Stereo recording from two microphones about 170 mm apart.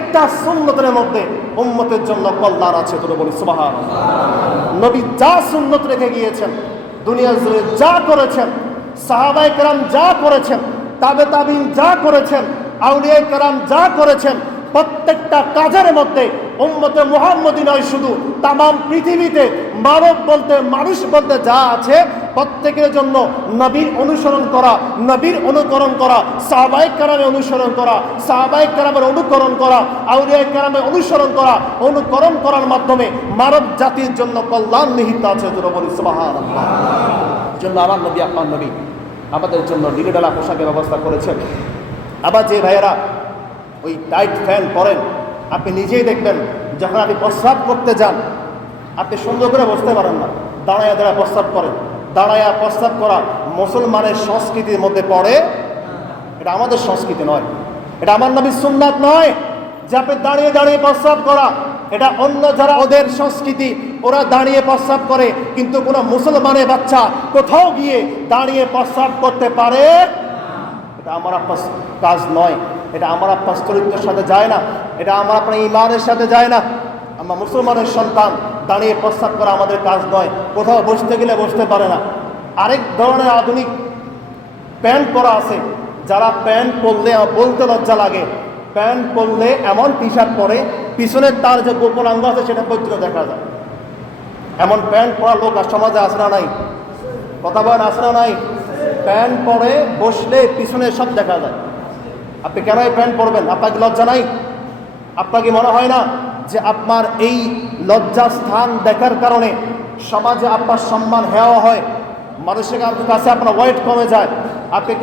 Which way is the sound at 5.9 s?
Centre (ahead or behind).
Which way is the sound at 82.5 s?
5° left (ahead or behind).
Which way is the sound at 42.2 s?
10° right (ahead or behind).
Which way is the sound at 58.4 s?
5° left (ahead or behind).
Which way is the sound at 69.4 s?
5° right (ahead or behind).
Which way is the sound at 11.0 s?
20° right (ahead or behind).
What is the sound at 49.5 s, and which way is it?
A man's voice, 10° left (ahead or behind).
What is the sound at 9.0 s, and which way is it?
A man's voice, centre (ahead or behind).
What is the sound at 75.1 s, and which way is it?
A man's voice, 5° right (ahead or behind).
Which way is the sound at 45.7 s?
Centre (ahead or behind).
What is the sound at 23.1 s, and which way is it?
A man's voice, centre (ahead or behind).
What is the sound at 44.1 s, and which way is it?
A man's voice, centre (ahead or behind).